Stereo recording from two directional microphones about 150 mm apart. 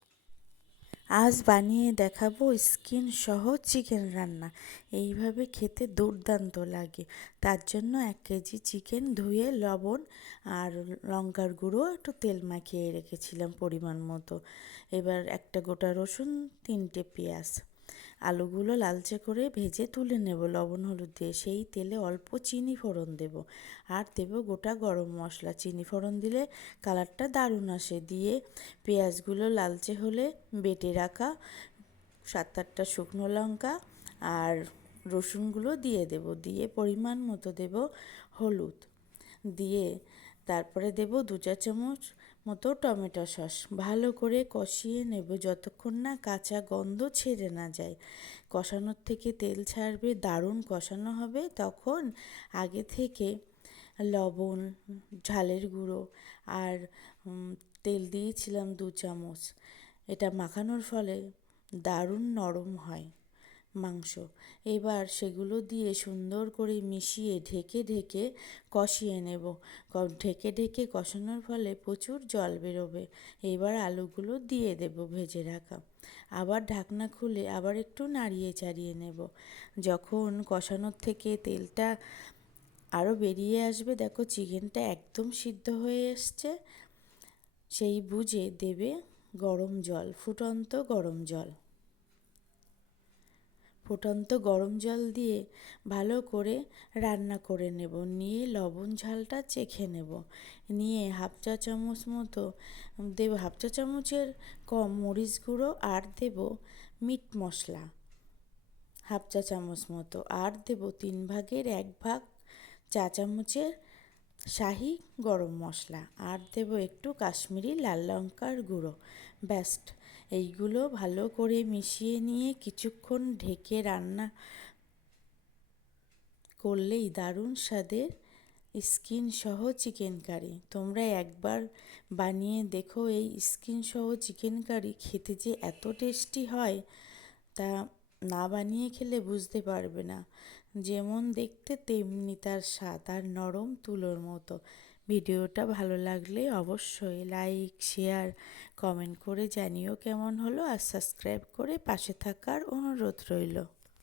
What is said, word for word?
আজ বানিয়ে দেখাবো স্কিন সহ চিকেন রান্না। এইভাবে খেতে দুর্দান্ত লাগে। তার জন্য এক কেজি চিকেন ধুয়ে লবণ আর লঙ্কার গুঁড়ো একটু তেল মাখিয়ে রেখেছিলাম পরিমাণ মতো। এবার একটা গোটা রসুন, তিনটে পেঁয়াজ, আলুগুলো লালচে করে ভেজে তুলে নেব লবণ হলুদ দিয়ে। সেই তেলে অল্প চিনি ফোড়ন দেব আর দেব গোটা গরম মশলা। চিনি ফোড়ন দিলে কালারটা দারুণ আসে। দিয়ে পেঁয়াজগুলো লালচে হলে বেটে রাখা সাত আটটা শুকনো লঙ্কা আর রসুনগুলো দিয়ে দেব। দিয়ে পরিমাণ মতো দেব হলুদ, দিয়ে তারপরে দেব দু চা চামচ মতো টমেটো সস। ভালো করে কষিয়ে নেব যতক্ষণ না কাঁচা গন্ধ ছেড়ে না যায়। কষানোর থেকে তেল ছাড়বে, দারুণ কষানো হবে। তখন আগে থেকে লবণ, ঝালের গুঁড়ো আর তেল দিয়েছিলাম দু চামচ। এটা মাখানোর ফলে দারুণ নরম হয় মাংস। এবার সেগুলো দিয়ে সুন্দর করে মিশিয়ে ঢেকে ঢেকে কষিয়ে নেব। ঢেকে ঢেকে কষানোর ফলে প্রচুর জল বেরোবে। এবার আলুগুলো দিয়ে দেব ভেজে রাখা। আবার ঢাকনা খুলে আবার একটু নাড়িয়ে চাড়িয়ে নেব। যখন কষানোর থেকে তেলটা আরও বেরিয়ে আসবে, দেখো চিকেনটা একদম সিদ্ধ হয়ে এসছে, সেই বুঝে দেবে গরম জল, ফুটন্ত গরম জল। ফুটন্ত গরম জল দিয়ে ভালো করে রান্না করে নেব। নিয়ে লবণ ঝালটা চেখে নেব। নিয়ে হাফ চা চামচ মতো দেব, হাফ চা চামচের কম মরিচ গুঁড়ো আর দেব মিট মশলা হাফ চা চামচ মতো। আর দেব তিন ভাগের এক ভাগ চা চামচের শাহি গরম মশলা। আর দেব একটু কাশ্মীরি লাল লঙ্কার গুঁড়ো। ব্যাস, এইগুলো ভালো করে মিশিয়ে নিয়ে কিছুক্ষণ ঢেকে রান্না করলেই দারুণ স্বাদের স্কিন সহ চিকেন কারি। তোমরা একবার বানিয়ে দেখো। এই স্কিন সহ চিকেন কারি খেতে যে এত টেস্টি হয় তা না বানিয়ে খেলে বুঝতে পারবে না। যেমন দেখতে তেমনি তার স্বাদ, আর নরম তুলোর মতো। ভিডিওটা ভালো লাগলে অবশ্যই লাইক, শেয়ার, কমেন্ট করে জানিও কেমন হলো। আর সাবস্ক্রাইব করে পাশে থাকার অনুরোধ রইল।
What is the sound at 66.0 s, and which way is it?
Speech, 35° left (ahead or behind).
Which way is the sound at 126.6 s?
40° left (ahead or behind).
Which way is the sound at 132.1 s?
40° left (ahead or behind).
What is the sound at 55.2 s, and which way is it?
Speech, 40° left (ahead or behind).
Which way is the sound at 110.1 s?
35° left (ahead or behind).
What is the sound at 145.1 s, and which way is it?
Speech, 55° left (ahead or behind).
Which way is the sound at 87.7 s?
40° left (ahead or behind).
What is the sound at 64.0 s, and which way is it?
Speech, 30° left (ahead or behind).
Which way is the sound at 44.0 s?
40° left (ahead or behind).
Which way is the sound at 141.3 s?
35° left (ahead or behind).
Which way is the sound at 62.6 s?
15° left (ahead or behind).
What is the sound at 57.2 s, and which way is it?
Speech, 15° left (ahead or behind).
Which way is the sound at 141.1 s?
20° left (ahead or behind).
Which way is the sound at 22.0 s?
40° left (ahead or behind).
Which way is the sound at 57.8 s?
30° left (ahead or behind).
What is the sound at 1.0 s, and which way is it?
A woman's voice, 75° left (ahead or behind).